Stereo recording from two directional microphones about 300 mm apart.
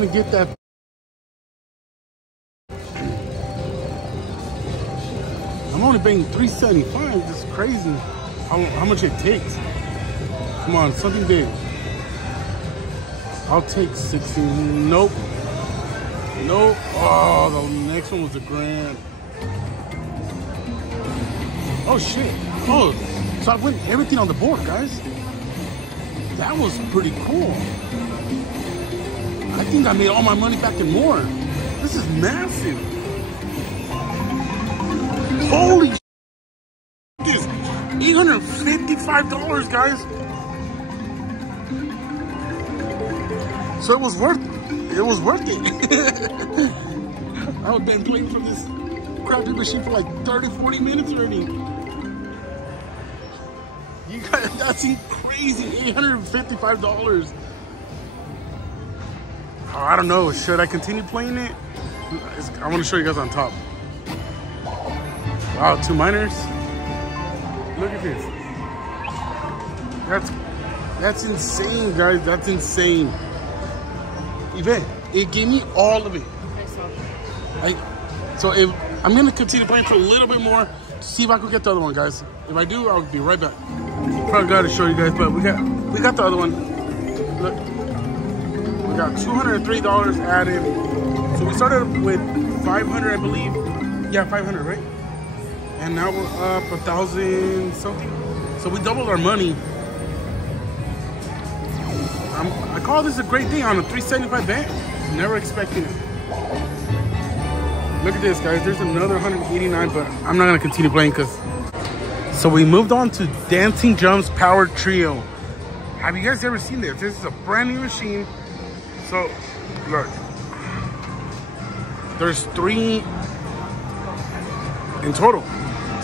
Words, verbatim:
Get that. I'm only paying three seventy-five. It's crazy how, how much it takes. Come on, something big. I'll take sixteen. Nope. Nope. Oh, the next one was a grand. Oh shit. Oh, so I went everything on the board, guys. That was pretty cool. I think I made all my money back and more. This is massive. Holy shit. This eight hundred fifty-five dollars, guys. So it was worth it. It was worth it. I've been playing for this crappy machine for like thirty, forty minutes already. You guys, that's crazy. eight hundred fifty-five dollars. Oh, I don't know. Should I continue playing it? It's, I want to show you guys on top. Wow, two miners. Look at this. That's that's insane, guys. That's insane. Yvette, it gave me all of it. I, so if I'm gonna continue playing for a little bit more to see if I can get the other one, guys. If I do, I'll be right back. Probably gotta show you guys, but we got we got the other one. Look. We got two hundred three dollars added. So we started with five hundred, I believe. Yeah, five hundred, right? And now we're up a thousand something. So we doubled our money. I'm, I call this a great day on a three seventy-five bet. Never expecting it. Look at this, guys. There's another one hundred eighty-nine, but I'm not gonna continue playing because. So we moved on to Dancing Drums Power Trio. Have you guys ever seen this? This is a brand new machine. So, look, there's three in total.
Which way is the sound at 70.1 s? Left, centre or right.
Centre.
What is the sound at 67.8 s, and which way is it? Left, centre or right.
Speech, centre.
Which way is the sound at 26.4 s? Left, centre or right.
Centre.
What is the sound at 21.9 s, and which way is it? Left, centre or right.
Speech, centre.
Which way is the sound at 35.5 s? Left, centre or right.
Centre.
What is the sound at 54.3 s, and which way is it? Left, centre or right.
A woman's voice, centre.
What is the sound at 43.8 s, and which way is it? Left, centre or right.
A woman's voice, centre.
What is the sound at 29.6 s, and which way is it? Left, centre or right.
Speech, centre.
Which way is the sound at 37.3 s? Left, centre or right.
Right.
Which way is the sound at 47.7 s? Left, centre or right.
Right.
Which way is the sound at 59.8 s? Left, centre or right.
Centre.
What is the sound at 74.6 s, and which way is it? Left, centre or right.
A man's voice, centre.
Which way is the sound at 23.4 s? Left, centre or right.
Centre.